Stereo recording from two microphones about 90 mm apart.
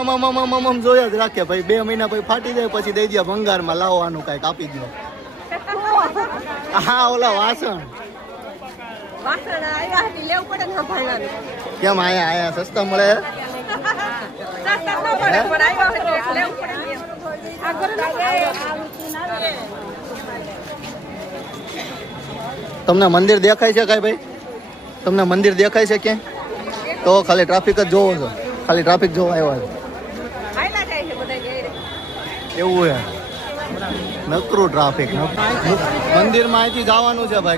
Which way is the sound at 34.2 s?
45° right (ahead or behind).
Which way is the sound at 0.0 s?
15° right (ahead or behind).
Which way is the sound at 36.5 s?
90° right.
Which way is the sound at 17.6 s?
15° right (ahead or behind).